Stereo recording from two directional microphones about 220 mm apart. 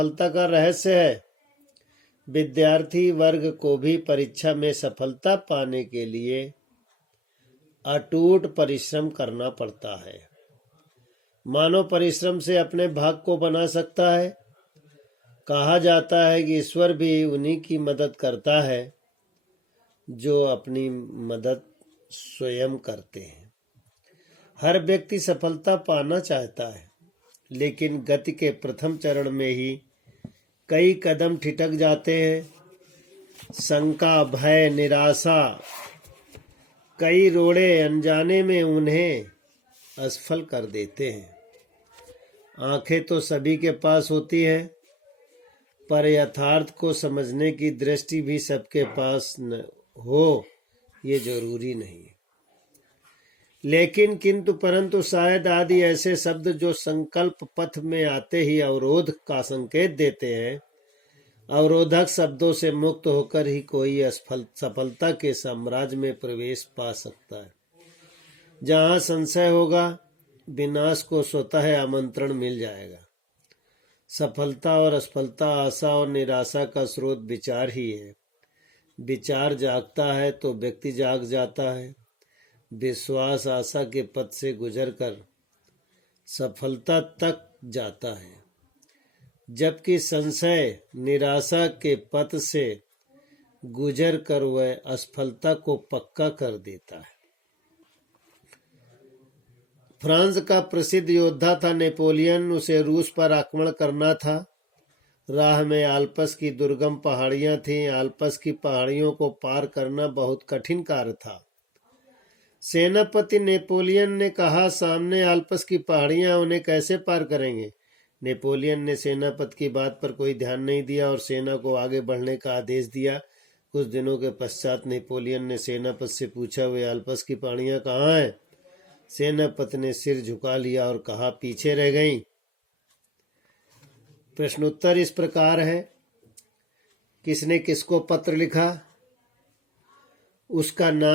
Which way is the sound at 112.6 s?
45° right (ahead or behind).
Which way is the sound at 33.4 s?
45° right (ahead or behind).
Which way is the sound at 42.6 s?
50° right (ahead or behind).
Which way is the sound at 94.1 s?
45° right (ahead or behind).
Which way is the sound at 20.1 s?
40° right (ahead or behind).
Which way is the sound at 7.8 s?
40° right (ahead or behind).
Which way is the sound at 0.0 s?
40° right (ahead or behind).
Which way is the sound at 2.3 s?
40° right (ahead or behind).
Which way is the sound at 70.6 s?
45° right (ahead or behind).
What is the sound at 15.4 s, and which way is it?
Speech, 40° right (ahead or behind).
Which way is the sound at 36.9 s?
45° right (ahead or behind).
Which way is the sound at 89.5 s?
45° right (ahead or behind).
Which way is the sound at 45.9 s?
45° right (ahead or behind).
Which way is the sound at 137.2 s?
50° right (ahead or behind).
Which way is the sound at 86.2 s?
45° right (ahead or behind).